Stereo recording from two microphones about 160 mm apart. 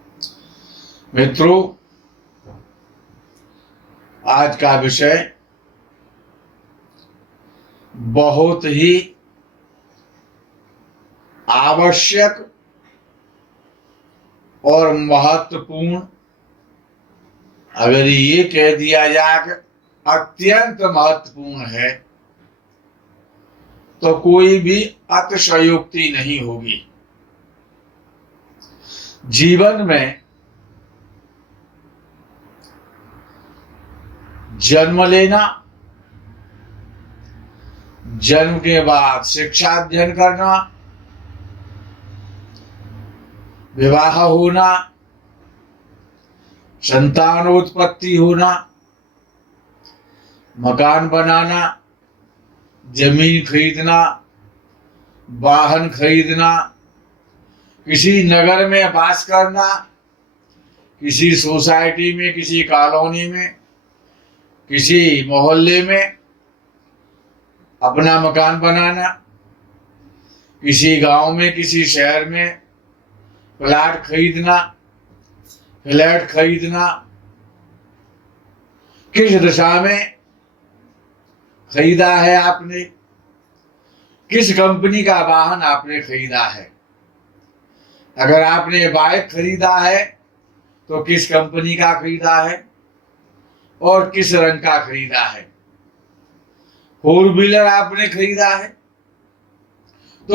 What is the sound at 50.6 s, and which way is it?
Speech, 65° left (ahead or behind).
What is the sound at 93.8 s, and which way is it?
Speech, 65° left (ahead or behind).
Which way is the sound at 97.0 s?
65° left (ahead or behind).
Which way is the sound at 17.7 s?
65° left (ahead or behind).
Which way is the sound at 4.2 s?
65° left (ahead or behind).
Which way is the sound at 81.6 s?
65° left (ahead or behind).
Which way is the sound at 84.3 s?
65° left (ahead or behind).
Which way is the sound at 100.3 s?
65° left (ahead or behind).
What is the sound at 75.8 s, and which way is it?
Speech, 65° left (ahead or behind).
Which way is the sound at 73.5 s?
65° left (ahead or behind).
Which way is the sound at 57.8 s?
65° left (ahead or behind).